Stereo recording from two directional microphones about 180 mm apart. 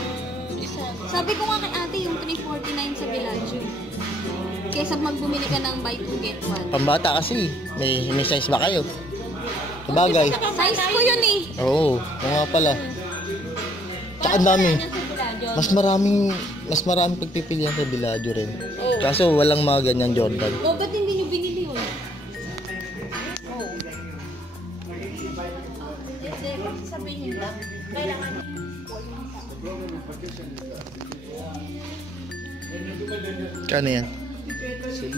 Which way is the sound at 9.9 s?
40° left (ahead or behind).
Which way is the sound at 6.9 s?
30° left (ahead or behind).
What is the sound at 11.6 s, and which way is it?
Speech, 5° left (ahead or behind).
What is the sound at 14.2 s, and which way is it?
A man's voice, 45° left (ahead or behind).